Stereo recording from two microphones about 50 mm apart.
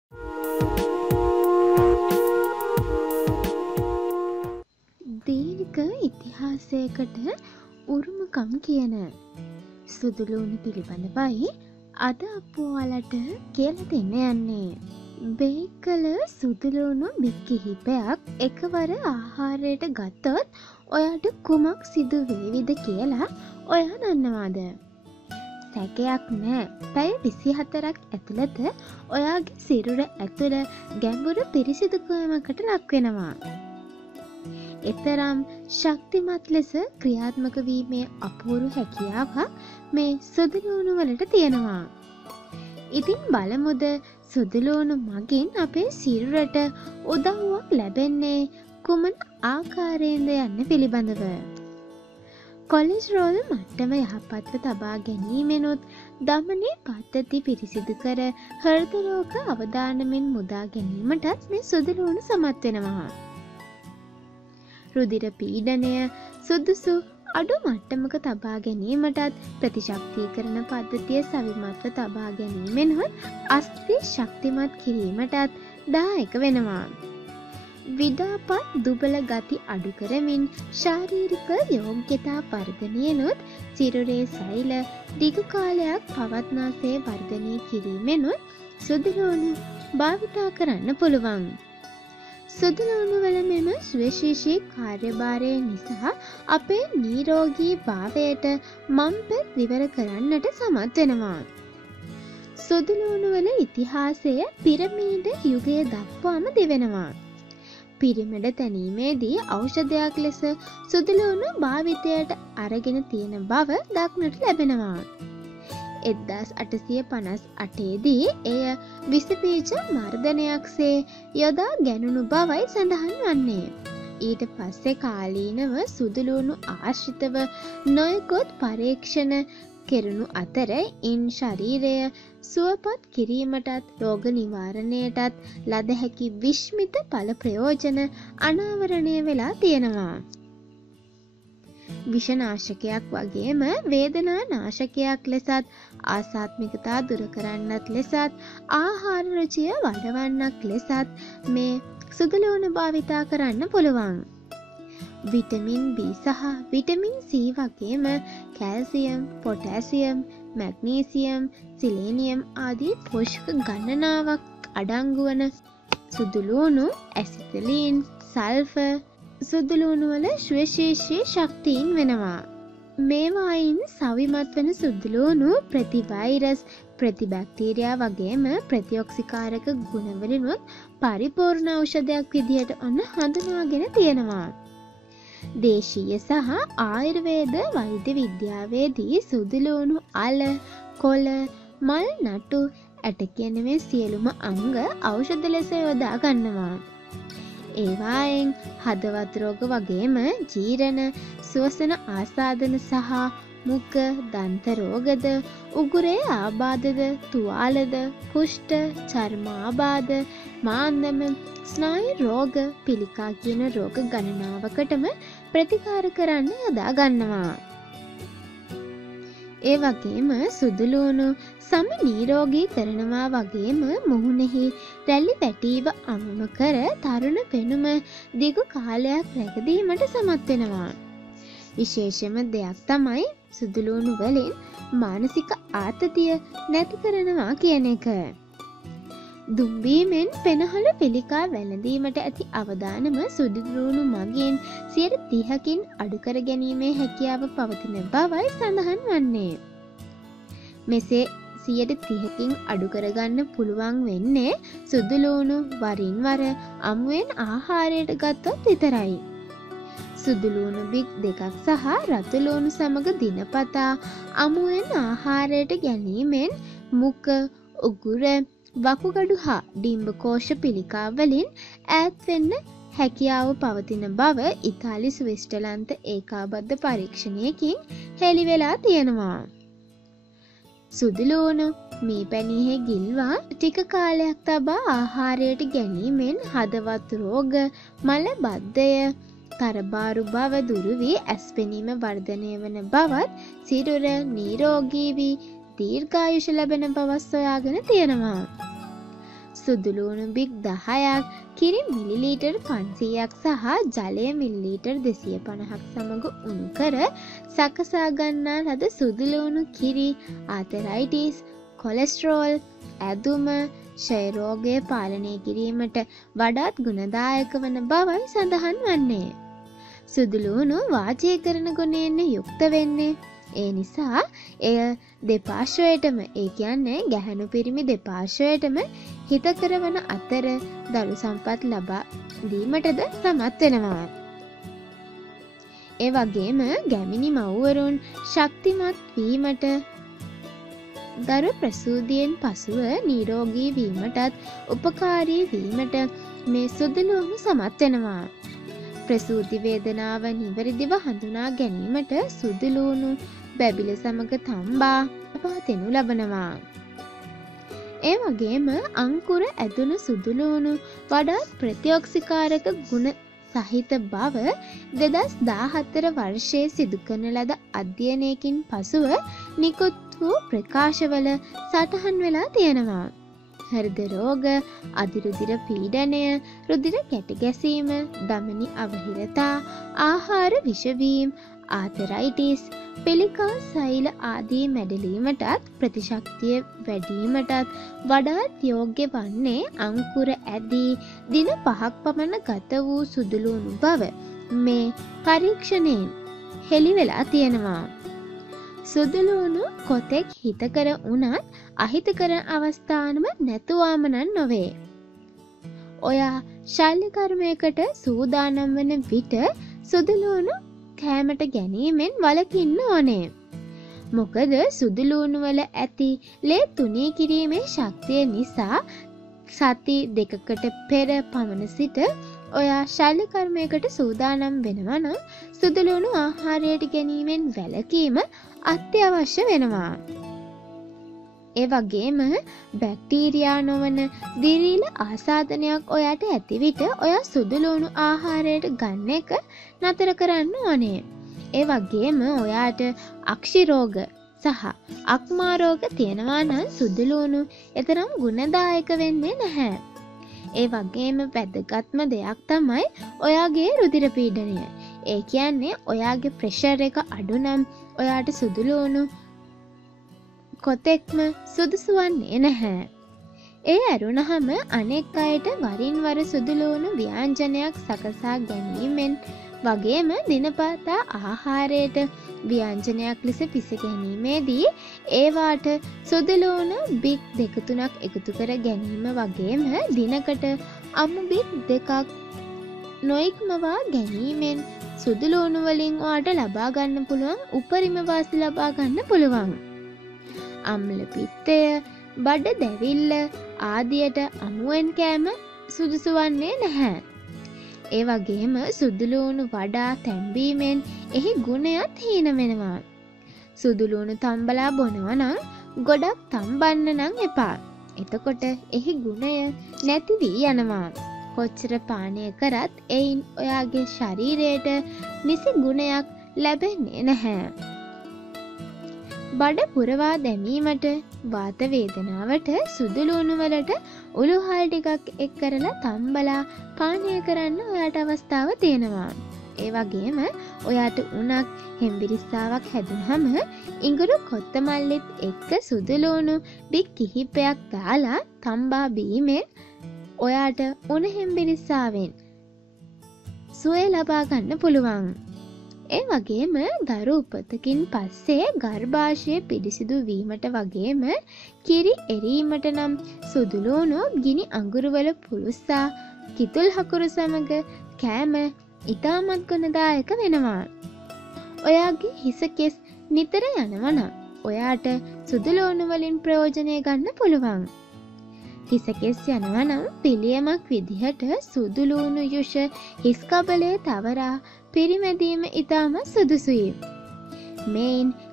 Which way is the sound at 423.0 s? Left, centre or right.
Right.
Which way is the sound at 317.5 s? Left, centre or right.
Right.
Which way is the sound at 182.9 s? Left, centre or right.
Right.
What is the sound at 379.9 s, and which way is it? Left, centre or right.
Speech, right.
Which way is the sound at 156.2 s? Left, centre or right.
Right.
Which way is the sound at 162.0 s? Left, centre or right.
Right.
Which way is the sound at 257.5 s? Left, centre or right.
Right.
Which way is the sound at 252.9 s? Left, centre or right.
Right.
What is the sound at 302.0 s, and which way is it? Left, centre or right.
Music, right.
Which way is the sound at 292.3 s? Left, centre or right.
Right.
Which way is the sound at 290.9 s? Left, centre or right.
Right.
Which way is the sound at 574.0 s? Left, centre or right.
Right.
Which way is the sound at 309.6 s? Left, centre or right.
Right.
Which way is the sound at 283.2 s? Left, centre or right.
Right.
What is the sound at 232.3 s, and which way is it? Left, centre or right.
A woman's voice, right.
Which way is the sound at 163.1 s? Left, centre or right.
Centre.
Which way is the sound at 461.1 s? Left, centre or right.
Centre.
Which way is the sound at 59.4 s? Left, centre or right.
Right.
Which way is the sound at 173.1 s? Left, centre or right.
Right.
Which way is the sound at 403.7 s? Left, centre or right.
Right.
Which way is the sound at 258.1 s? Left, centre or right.
Right.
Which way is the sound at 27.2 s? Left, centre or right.
Right.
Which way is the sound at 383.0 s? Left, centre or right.
Right.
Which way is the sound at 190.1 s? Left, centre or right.
Right.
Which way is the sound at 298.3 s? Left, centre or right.
Centre.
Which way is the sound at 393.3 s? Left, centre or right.
Centre.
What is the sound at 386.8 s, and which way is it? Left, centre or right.
Speech, centre.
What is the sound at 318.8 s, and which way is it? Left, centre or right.
Speech, right.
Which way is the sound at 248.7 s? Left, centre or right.
Right.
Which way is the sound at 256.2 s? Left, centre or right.
Right.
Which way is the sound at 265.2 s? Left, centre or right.
Right.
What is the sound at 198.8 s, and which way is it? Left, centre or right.
Speech, right.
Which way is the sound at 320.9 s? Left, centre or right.
Right.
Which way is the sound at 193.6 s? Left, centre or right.
Right.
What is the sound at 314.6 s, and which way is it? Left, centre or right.
A child's voice, right.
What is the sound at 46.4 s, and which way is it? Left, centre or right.
Speech, right.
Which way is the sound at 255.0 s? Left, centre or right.
Right.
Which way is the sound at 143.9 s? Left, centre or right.
Right.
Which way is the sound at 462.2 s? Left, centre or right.
Right.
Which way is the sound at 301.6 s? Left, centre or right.
Right.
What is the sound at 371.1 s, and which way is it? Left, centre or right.
Speech, right.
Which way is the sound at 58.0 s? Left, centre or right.
Right.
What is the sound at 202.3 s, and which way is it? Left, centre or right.
Speech, right.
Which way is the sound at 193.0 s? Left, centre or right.
Right.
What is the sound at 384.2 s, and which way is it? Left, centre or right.
Speech, right.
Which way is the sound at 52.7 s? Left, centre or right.
Right.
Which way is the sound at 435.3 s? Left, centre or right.
Right.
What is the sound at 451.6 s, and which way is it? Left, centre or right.
A woman's voice, right.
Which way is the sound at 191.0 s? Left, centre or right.
Right.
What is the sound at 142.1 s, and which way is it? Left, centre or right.
Speech, right.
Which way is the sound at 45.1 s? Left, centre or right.
Right.